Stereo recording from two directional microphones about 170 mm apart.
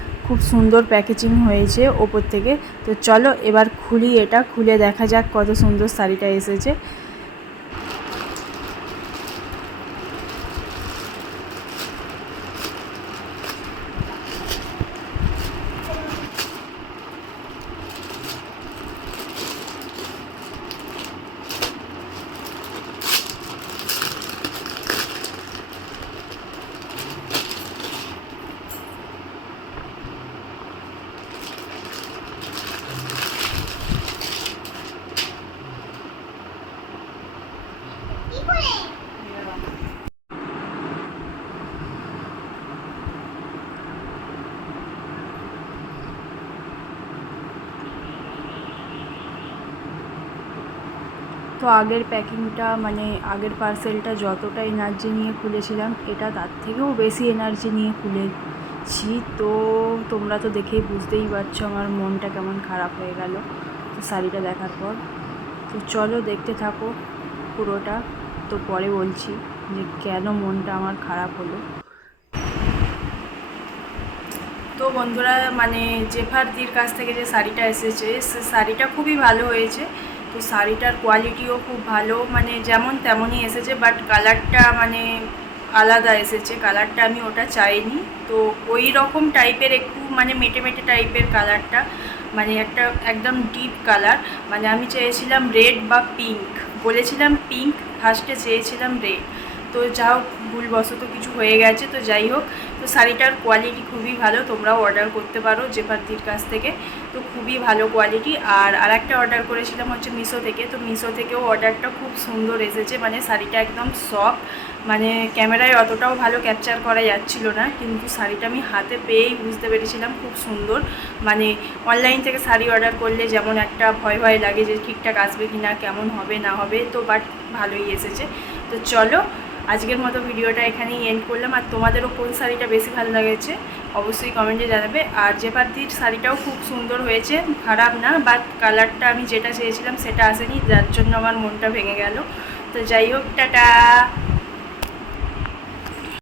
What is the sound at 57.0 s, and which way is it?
A woman's voice, 15° right (ahead or behind).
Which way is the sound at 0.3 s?
15° right (ahead or behind).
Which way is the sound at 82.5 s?
10° left (ahead or behind).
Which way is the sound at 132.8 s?
10° left (ahead or behind).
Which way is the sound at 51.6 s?
15° right (ahead or behind).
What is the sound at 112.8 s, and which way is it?
A woman's voice, 10° left (ahead or behind).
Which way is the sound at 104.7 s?
10° left (ahead or behind).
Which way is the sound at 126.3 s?
5° left (ahead or behind).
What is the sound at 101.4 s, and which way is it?
A woman's voice, 10° left (ahead or behind).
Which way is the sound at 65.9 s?
15° right (ahead or behind).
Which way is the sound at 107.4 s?
5° left (ahead or behind).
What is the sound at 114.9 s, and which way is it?
A woman's voice, 10° left (ahead or behind).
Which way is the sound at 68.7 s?
15° right (ahead or behind).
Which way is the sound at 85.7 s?
10° left (ahead or behind).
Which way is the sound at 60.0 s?
10° right (ahead or behind).